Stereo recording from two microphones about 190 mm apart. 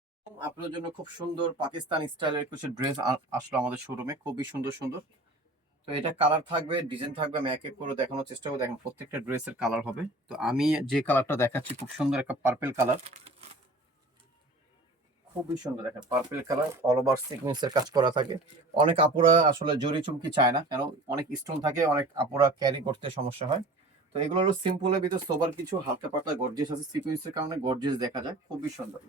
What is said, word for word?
আপনাদের জন্য খুব সুন্দর পাকিস্তান স্টাইলের কিছু ড্রেস আসলো আমাদের শোরুমে, খুবই সুন্দর সুন্দর। তো এটা কালার থাকবে, ডিজাইন থাকবে, আমি এক এক করে দেখানোর চেষ্টা করবো। দেখেন প্রত্যেকটা ড্রেসের কালার হবে। তো আমি যে কালারটা দেখাচ্ছি খুব সুন্দর একটা পার্পল কালার, খুবই সুন্দর। দেখেন পার্পল কালার, অল ওভার সিকোয়েন্সের কাজ করা থাকে। অনেক আপুরা আসলে জরি চুমকি চায় না, কেন অনেক স্টোন থাকে, অনেক আপুরা ক্যারি করতে সমস্যা হয়। তো এগুলো হলো সিম্পলের ভিতরে সোবার কিছু, হালকা পাতলা গর্জিয়াস আছে, সিকোয়েন্সের কারণে গর্জিয়াস দেখা যায়, খুবই সুন্দর।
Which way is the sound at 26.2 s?
20° right (ahead or behind).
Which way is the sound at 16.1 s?
20° right (ahead or behind).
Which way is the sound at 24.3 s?
30° right (ahead or behind).